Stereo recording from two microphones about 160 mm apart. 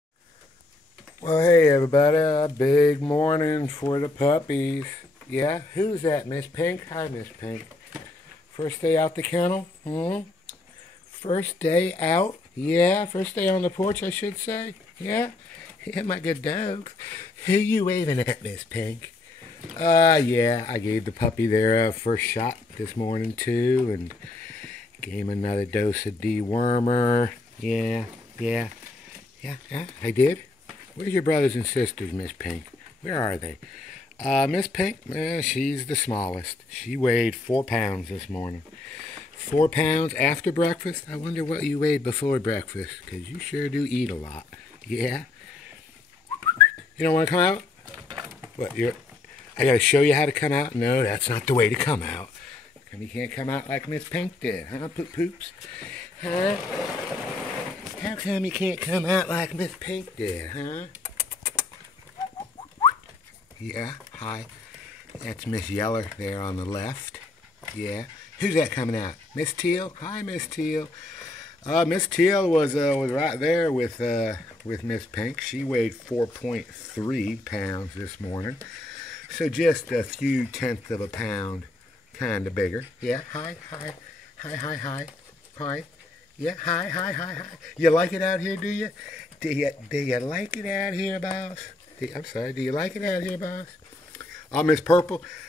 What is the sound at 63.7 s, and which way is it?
Speech, 25° left (ahead or behind).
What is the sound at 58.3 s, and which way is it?
Speech, 5° right (ahead or behind).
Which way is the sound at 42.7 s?
Centre (ahead or behind).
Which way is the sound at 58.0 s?
5° left (ahead or behind).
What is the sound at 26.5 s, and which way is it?
Mantra, 35° left (ahead or behind).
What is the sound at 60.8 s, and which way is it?
Typing, 35° left (ahead or behind).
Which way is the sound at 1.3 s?
20° left (ahead or behind).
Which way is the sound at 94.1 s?
5° left (ahead or behind).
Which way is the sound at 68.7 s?
25° left (ahead or behind).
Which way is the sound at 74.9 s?
5° left (ahead or behind).